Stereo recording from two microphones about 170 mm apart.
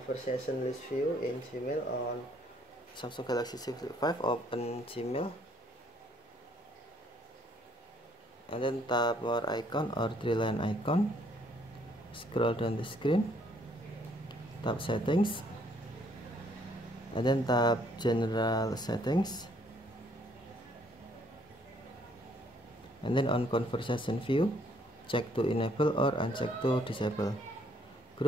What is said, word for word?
Conversation list view in Gmail on Samsung Galaxy six five. Open Gmail and then tap more icon or three line icon. Scroll down the screen, tap settings and then tap general settings and then on conversation view check to enable or uncheck to disable.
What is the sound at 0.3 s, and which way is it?
Speech, 45° left (ahead or behind).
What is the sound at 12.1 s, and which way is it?
Speech, 30° left (ahead or behind).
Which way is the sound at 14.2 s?
30° left (ahead or behind).